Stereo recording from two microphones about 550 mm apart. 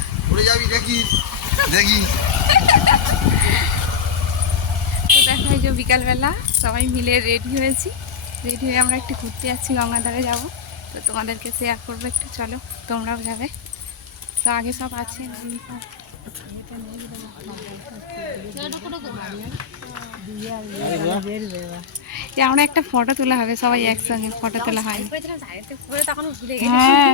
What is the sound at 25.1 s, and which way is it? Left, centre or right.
Speech, right.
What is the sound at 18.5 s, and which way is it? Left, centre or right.
Speech, right.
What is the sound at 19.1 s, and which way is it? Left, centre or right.
Speech, right.